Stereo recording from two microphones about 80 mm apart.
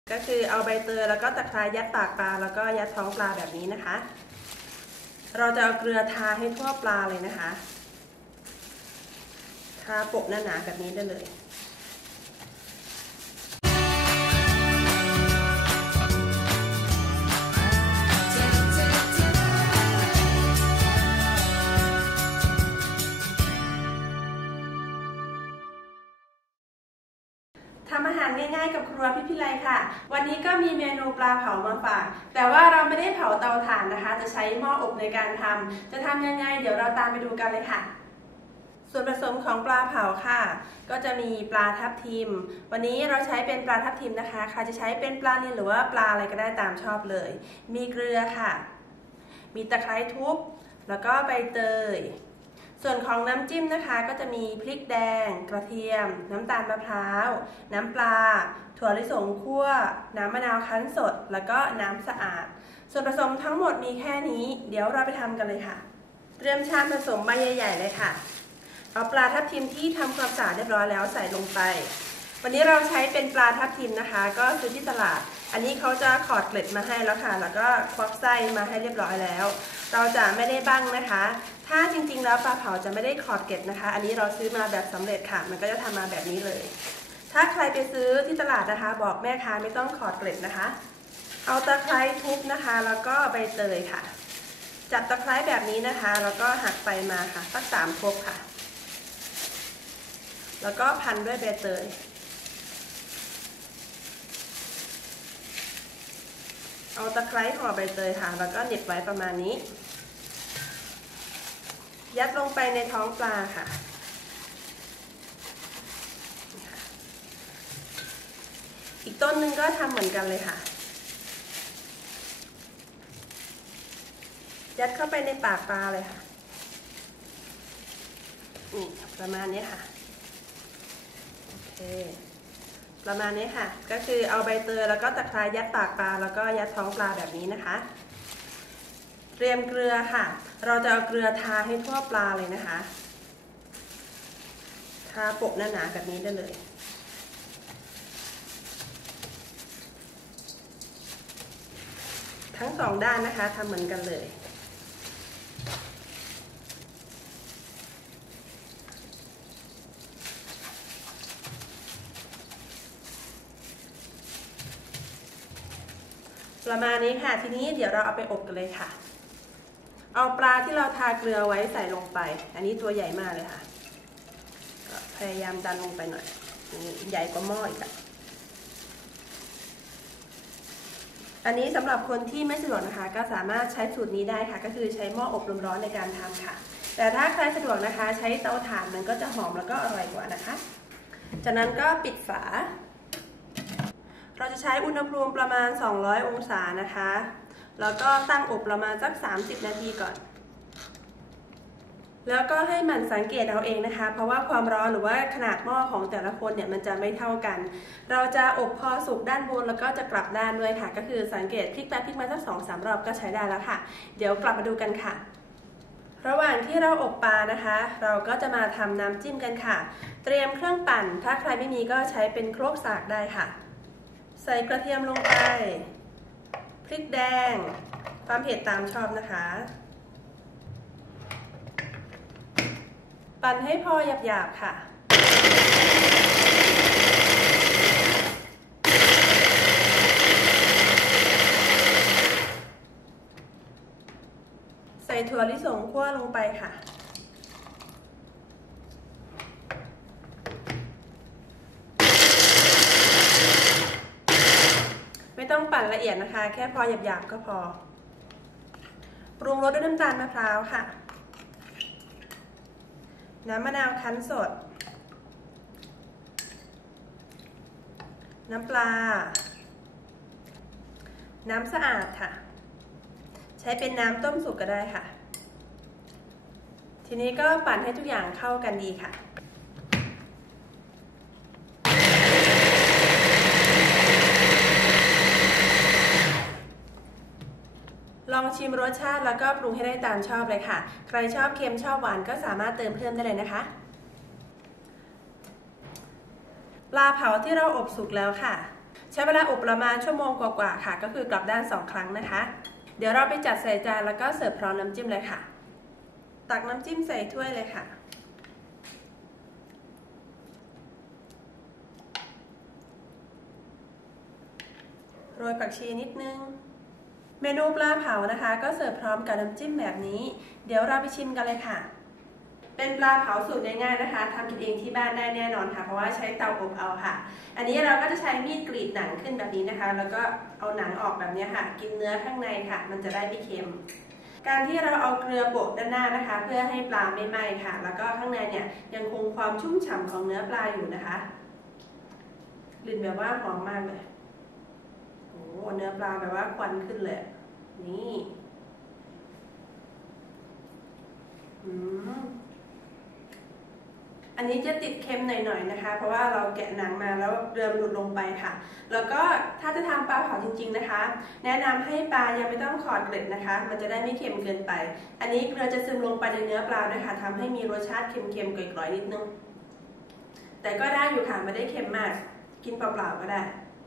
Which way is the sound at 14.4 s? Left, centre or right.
Centre.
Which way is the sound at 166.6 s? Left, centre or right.
Centre.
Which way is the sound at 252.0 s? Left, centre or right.
Centre.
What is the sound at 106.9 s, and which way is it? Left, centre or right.
Speech, centre.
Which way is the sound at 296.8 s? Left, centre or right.
Centre.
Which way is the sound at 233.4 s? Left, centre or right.
Centre.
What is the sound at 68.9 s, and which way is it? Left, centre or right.
A woman's voice, centre.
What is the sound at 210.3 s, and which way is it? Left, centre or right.
A woman's voice, centre.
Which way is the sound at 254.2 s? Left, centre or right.
Centre.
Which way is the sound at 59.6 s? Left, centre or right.
Centre.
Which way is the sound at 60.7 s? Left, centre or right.
Centre.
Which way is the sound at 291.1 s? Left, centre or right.
Centre.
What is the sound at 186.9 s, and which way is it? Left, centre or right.
A woman's voice, centre.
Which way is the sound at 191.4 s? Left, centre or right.
Centre.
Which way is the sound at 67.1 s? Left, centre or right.
Centre.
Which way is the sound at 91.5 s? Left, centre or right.
Centre.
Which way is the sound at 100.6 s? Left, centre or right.
Centre.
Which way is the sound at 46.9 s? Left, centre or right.
Centre.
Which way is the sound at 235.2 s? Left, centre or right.
Centre.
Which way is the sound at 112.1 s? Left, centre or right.
Centre.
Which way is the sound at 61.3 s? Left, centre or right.
Centre.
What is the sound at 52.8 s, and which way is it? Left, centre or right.
A woman's voice, centre.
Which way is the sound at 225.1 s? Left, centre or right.
Centre.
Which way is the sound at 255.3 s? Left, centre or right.
Centre.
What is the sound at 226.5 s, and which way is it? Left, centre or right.
Chopping, centre.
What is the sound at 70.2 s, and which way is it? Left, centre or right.
A woman's voice, centre.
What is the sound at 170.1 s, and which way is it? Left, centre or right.
A woman's voice, centre.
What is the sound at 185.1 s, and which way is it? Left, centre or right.
Speech, centre.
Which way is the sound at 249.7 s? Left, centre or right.
Centre.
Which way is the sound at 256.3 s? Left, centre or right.
Centre.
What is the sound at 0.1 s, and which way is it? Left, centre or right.
Speech, centre.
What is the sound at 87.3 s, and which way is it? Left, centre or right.
A woman's voice, centre.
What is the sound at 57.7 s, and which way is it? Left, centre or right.
A woman's voice, centre.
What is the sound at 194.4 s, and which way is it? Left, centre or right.
A woman's voice, centre.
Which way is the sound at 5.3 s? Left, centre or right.
Centre.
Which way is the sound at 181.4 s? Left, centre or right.
Centre.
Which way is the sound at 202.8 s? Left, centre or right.
Centre.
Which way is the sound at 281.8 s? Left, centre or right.
Centre.